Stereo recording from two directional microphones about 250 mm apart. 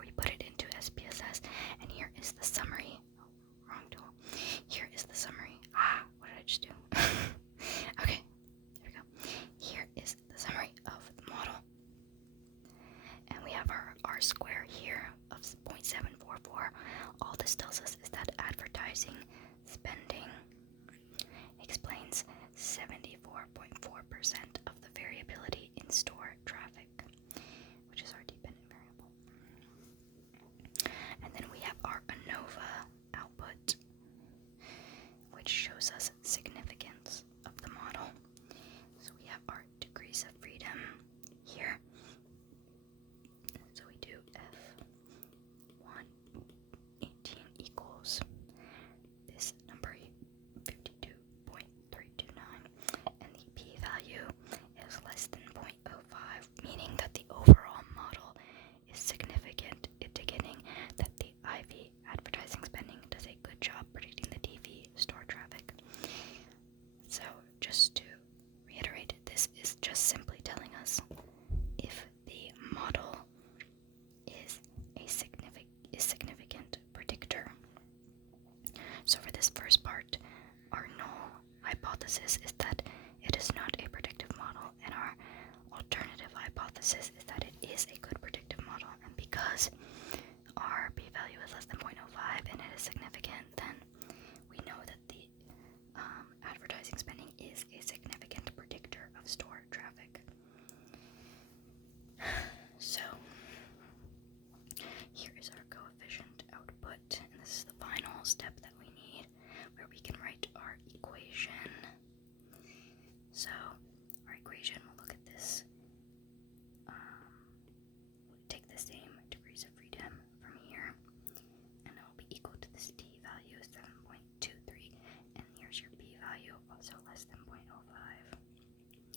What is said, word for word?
we put it into S P S S, and here is the summary. Oh, wrong tool. Here is the summary. Ah, what did I just do? Okay, there we go. Here is the summary of the model. And we have our R square here of zero point seven four four. All this tells us is that advertising spending explains seventy-four point four percent of the variability in store traffic, which is our dependent variable. And then we have our ANOVA output, which shows us significance of the model. So we have our degrees of freedom here. So we do F one eighteen equals this number fifty-two point three two nine, and the p-value is less than zero point zero five, meaning that the overall model is significant, indicating that the I V advertising spending does a good job predicting the T V store traffic. So just to reiterate, this is just simply telling us if the model is a significant is significant predictor. So for this first part, our null hypothesis is that it is not a predictive model, and our alternative hypothesis is that it is a good predictive model. And because our p-value is less than zero point zero five and it is significant, then we know that the um, advertising spending is a significant predictor of store traffic. So here is our coefficient output, and this is the final step that we need, where we can write our equation. So our equation will look at this. Um, we'll take the same degrees of freedom from here, and it will be equal to this t value, seven point two three, and here's your p value, also less than zero point zero five.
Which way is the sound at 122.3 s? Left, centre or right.
Left.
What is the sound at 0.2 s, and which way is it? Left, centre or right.
Whispering, right.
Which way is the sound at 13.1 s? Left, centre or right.
Right.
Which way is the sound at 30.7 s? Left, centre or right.
Right.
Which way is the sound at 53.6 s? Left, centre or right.
Right.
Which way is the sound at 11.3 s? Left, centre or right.
Right.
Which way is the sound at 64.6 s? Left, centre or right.
Right.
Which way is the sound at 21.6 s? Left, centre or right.
Right.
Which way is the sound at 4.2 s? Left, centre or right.
Right.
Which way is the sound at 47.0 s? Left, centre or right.
Right.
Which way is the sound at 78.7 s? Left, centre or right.
Right.